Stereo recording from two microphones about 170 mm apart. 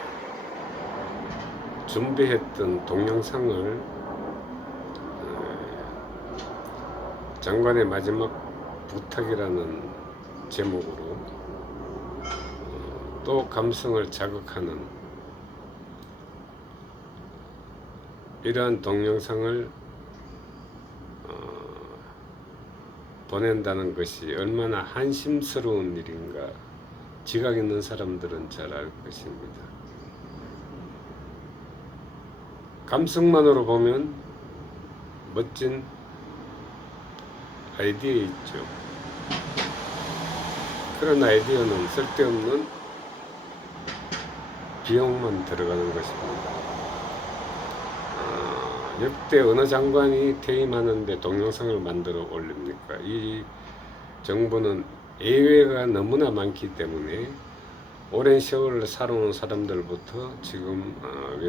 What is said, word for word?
준비했던 동영상을 장관의 마지막 부탁이라는 제목으로 또 감성을 자극하는 이러한 동영상을 보낸다는 것이 얼마나 한심스러운 일인가 지각 있는 사람들은 잘 알 것입니다. 감성만으로 보면 멋진 아이디어 있죠. 그런 아이디어는 쓸데없는 비용만 들어가는 것입니다. 어, 역대 어느 장관이 퇴임하는데 동영상을 만들어 올립니까? 이 정부는 예외가 너무나 많기 때문에 오랜 세월을 살아온 사람들부터 지금 어,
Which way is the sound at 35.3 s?
10° left (ahead or behind).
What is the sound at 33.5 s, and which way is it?
Speech, 25° right (ahead or behind).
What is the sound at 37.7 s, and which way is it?
Speech, 10° left (ahead or behind).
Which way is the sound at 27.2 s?
10° left (ahead or behind).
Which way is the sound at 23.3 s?
10° left (ahead or behind).